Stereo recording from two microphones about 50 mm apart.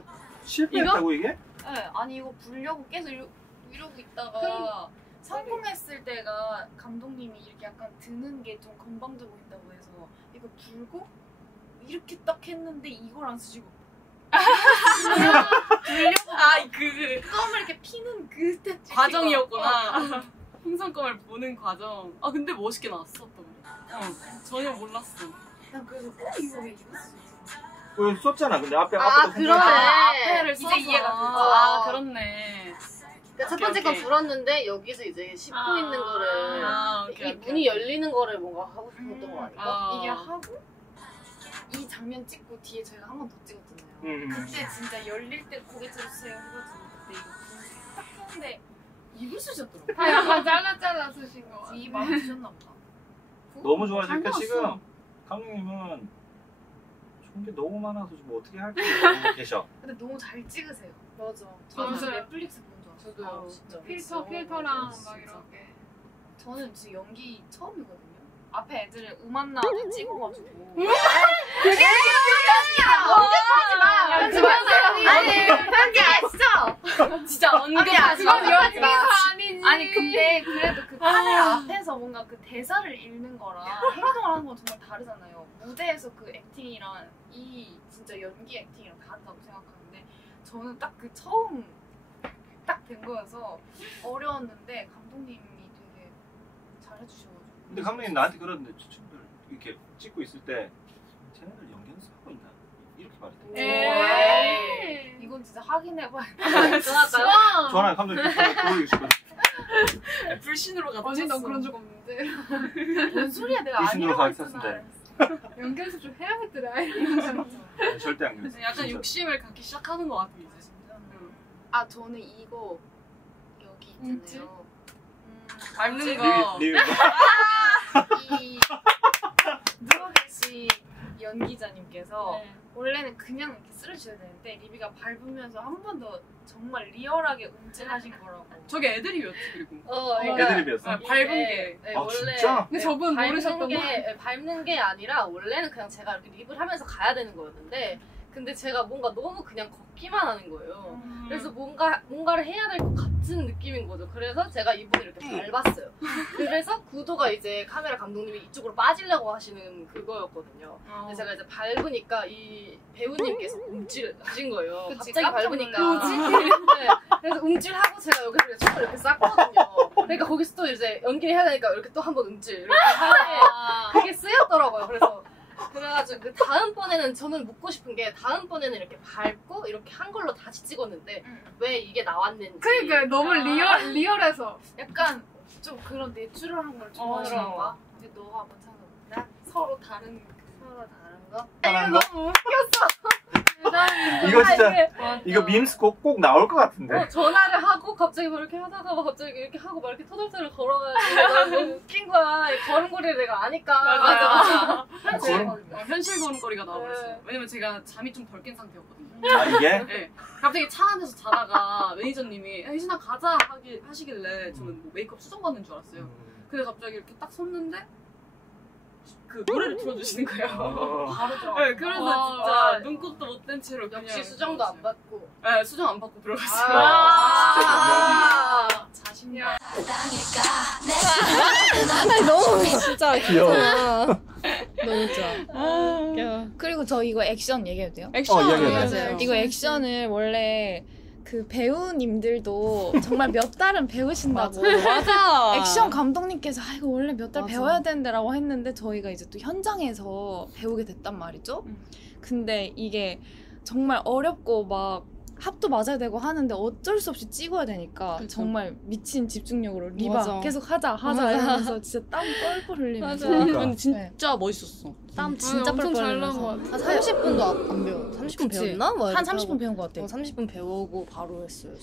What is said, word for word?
실패했다고 이게? 네, 아니 이거 불려고 계속 이러, 이러고 있다가 성공했을 때가 감독님이 이렇게 약간 드는 게 좀 건방져 보인다고 해서 이거 불고 이렇게 딱 했는데 이걸 안 쓰시고 불려고 아, 그 껌을 이렇게 피는 그 과정이었구나. 풍선껌을 보는 과정. 아 근데 멋있게 나왔어 또. 어, 전혀 몰랐어. 난 그래서 꼭 이거 왜 이랬어? 왜 썼잖아. 근데 앞에 아, 앞에도 그러네. 아, 앞에를 써서 이제 이해가 되죠. 아, 그렇네. 그러니까 첫 번째 거 불었는데 여기서 이제 씹고 아, 있는 거를 아, 오케이, 이 오케이, 문이 오케이. 열리는 거를 뭔가 하고 싶었던 음, 거 아닐까? 아. 이게 하고 이 장면 찍고 뒤에 저희가 한 번 더 찍었잖아요. 음. 그때 진짜 열릴 때 고개 들었어요 해가지고 그때 이거 딱 했는데 입을 쓰셨더라고요. 다 약간 잘라 잘라 쓰신 거 같아요. 이 마음 드셨나 보다. 너무 좋아하니까 지금 감독님은 좋은 게 너무 많아서 뭐 어떻게 할지 모르고 계셔. 근데 너무 잘 찍으세요. 맞아. 저는 넷플릭스 본 줄 알았어요. 저도요. 진짜. 필터 필터랑 막 이렇게. 저는 지금 연기 처음이거든요. 앞에 애들을 음악나 찍어가지고. 그게 언급하지 마. 아니 편집하시죠. 진짜 언급하지 마. 아니 근데 그래도 그 카메라 앞에서 뭔가 그 대사를 읽는 거랑 행동을 하는 건 정말 다르잖아요. 무대에서 그 액팅이랑 이 진짜 연기 액팅이랑 다르다고 생각하는데 저는 딱 그 처음 딱 된 거여서 어려웠는데 감독님이 되게 잘해주셔가지고. 근데 감독님 나한테 그러는데 친구들 이렇게 찍고 있을 때 쟤네들 연기 연습하고 있나? 이렇게 말했대. 이건 진짜 확인해봐야 돼. 전화할까요? 전화 감독님 보여주고 싶거든. 불신으로 가서 아니 난 그런 적 없는데. 뭔 소리야 내가 아니라고 했잖아. 연기 연습 좀 해야겠더라. 절대 안 그랬어. 약간 진짜. 욕심을 갖기 시작하는 것 같아 이제 진짜. 응. 아 저는 이거 여기 있잖아요. 음, 밟는 거. 리, 리, 이 누워 계신 연기자님께서 네. 원래는 그냥 이렇게 쓰러주셔야 되는데 리비가 밟으면서 한 번 더 정말 리얼하게 움찔하신 거라고. 저게 애드립이었지 그리고. 어, 그러니까 애드립이었어? 네, 밟은 게. 네, 아 원래, 진짜? 근데 네, 저분 모르셨던 게, 거? 네, 밟는 게 아니라 원래는 그냥 제가 이렇게 립을 하면서 가야 되는 거였는데 근데 제가 뭔가 너무 그냥 걷기만 하는 거예요. 음. 그래서 뭔가, 뭔가를 해야 될 것 같은 느낌인 거죠. 그래서 제가 이분을 이렇게 밟았어요. 그래서 구도가 이제 카메라 감독님이 이쪽으로 빠지려고 하시는 그거였거든요. 어. 근데 제가 이제 밟으니까 이 배우님께서 움찔하신 거예요. 그치, 갑자기 밟으니까. 네. 그래서 움찔하고 제가 여기서 손을 이렇게 쌌거든요. 그러니까 거기서 또 이제 연기를 해야 되니까 이렇게 또 한 번 움찔 이렇게 하는데 그게 쓰였더라고요. 그래서 그래가지고 그 다음번에는 저는 묻고 싶은 게 다음번에는 이렇게 밟고 이렇게 한 걸로 다시 찍었는데 응. 왜 이게 나왔는지. 그러니까 너무 아. 리얼, 리얼해서 약간 좀 그런 내추럴한 걸 좋아하시나 봐. 어, 근데 너가 한번 찾아볼래? 서로 다른 서로 다른 거? 아, 이거 너무 웃겼어. 이거 진짜 아, 이거 밈스 꼭, 꼭 나올 것 같은데. 어, 전화를 하고 갑자기 막 이렇게 하다가 막 갑자기 이렇게 하고 막 이렇게 터덜터덜 걸어가지고 너무 웃긴 거야. 걸음걸이를 내가 아니까. 맞아 맞아. 현실, 걸음, 어, 현실 걸음걸이가 나와버렸어요. 네. 왜냐면 제가 잠이 좀 덜 깬 상태였거든요. 아 이게? 네. 갑자기 차 안에서 자다가 매니저님이 혜진아 가자 하기, 하시길래 저는 뭐 메이크업 수정받는 줄 알았어요. 근데 갑자기 이렇게 딱 섰는데 그 노래를 틀어주시는 거예요. 바로 들어가. 네, 그래서 아, 진짜 아, 눈곱도 못 뗀 채로 그냥 역시 수정도 안 받고. 네, 수정 안 받고 들어갔어요. 아, 진짜 자신감. 너무 진짜 귀여워. 너무 좋아. 아, 그리고 저 이거 액션 얘기해도 돼요? 액션. 어, 맞아요. 이거 액션을 원래 그 배우님들도 정말 몇 달은 배우신다고. 맞아. 액션 감독님께서 아 이거 원래 몇 달 배워야 되는데라고 했는데 저희가 이제 또 현장에서 배우게 됐단 말이죠. 음. 근데 이게 정말 어렵고 막 합도 맞아야 되고 하는데 어쩔 수 없이 찍어야 되니까 그쵸. 정말 미친 집중력으로 리바 맞아. 계속 하자 하자 하면서 진짜 땀 뻘뻘 흘리면서. 그러니까. 진짜 네. 멋있었어. 땀 진짜 뻘뻘 흘리면서. 한 삼십 분도 안 배워. 삼십 분 그치? 배웠나? 한 삼십 분 배운 것 같아. 어, 삼십 분 배우고 바로 했어요.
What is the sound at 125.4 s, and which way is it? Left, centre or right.
A woman's voice, centre.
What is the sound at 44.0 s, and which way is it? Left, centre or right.
Speech, centre.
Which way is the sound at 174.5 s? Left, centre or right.
Centre.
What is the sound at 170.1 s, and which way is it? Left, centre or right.
A woman's voice, centre.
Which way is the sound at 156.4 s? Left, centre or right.
Centre.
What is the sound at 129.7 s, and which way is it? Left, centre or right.
Finger snapping, centre.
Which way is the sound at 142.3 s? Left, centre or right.
Centre.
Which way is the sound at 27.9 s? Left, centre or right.
Centre.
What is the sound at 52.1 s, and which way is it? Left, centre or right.
Speech, centre.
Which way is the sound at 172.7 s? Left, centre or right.
Right.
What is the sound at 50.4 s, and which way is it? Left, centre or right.
A woman's voice, right.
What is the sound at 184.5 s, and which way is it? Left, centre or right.
A woman's voice, centre.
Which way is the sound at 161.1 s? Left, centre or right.
Centre.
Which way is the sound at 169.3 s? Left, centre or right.
Left.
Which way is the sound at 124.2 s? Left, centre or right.
Centre.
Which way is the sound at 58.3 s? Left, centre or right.
Left.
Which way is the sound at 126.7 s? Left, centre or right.
Right.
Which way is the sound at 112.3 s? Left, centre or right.
Centre.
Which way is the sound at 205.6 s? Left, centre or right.
Centre.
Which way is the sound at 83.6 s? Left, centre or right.
Centre.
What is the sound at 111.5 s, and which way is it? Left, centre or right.
A woman's voice, right.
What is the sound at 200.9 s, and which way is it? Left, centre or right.
A woman's voice, centre.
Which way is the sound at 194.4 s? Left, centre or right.
Centre.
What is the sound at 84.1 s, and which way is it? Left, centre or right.
Speech, centre.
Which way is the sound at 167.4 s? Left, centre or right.
Centre.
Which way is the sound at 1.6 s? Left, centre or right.
Centre.